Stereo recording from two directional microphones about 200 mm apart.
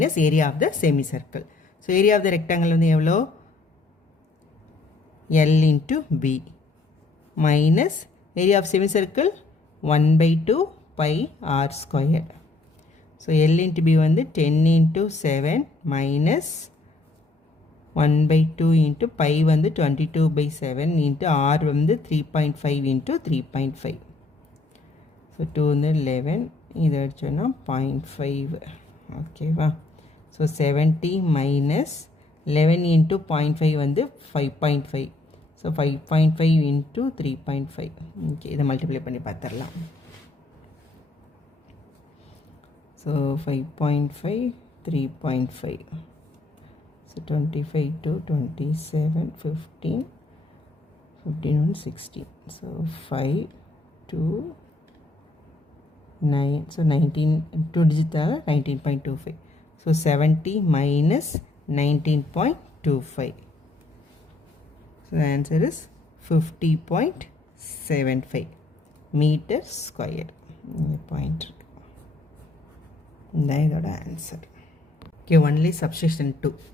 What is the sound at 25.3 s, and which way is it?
Speech, 35° left (ahead or behind).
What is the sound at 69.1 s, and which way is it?
Speech, 35° left (ahead or behind).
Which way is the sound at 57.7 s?
25° left (ahead or behind).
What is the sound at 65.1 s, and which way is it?
Speech, 45° left (ahead or behind).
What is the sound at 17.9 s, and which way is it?
Speech, 35° left (ahead or behind).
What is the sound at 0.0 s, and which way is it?
Speech, 40° left (ahead or behind).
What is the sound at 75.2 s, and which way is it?
Speech, 50° left (ahead or behind).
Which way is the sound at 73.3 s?
35° left (ahead or behind).